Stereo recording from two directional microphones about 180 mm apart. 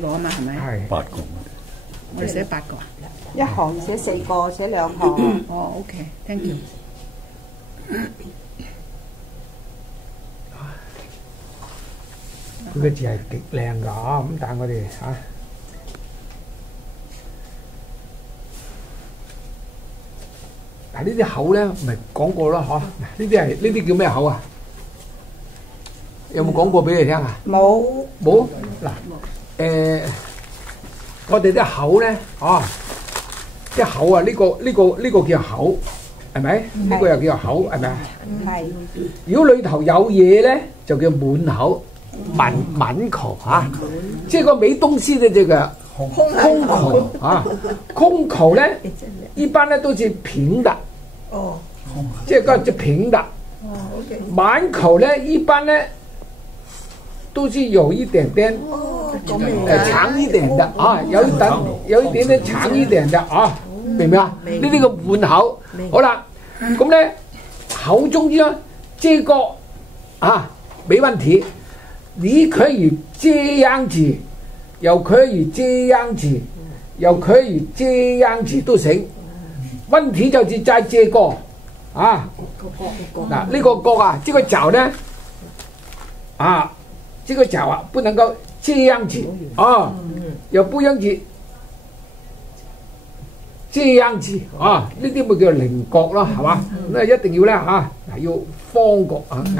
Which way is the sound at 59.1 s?
55° left (ahead or behind).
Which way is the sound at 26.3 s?
15° left (ahead or behind).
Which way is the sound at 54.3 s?
5° left (ahead or behind).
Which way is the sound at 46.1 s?
55° left (ahead or behind).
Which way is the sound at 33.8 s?
5° left (ahead or behind).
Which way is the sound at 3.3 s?
30° left (ahead or behind).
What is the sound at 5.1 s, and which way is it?
Speech, 50° right (ahead or behind).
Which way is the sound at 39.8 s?
Centre (ahead or behind).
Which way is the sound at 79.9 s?
10° left (ahead or behind).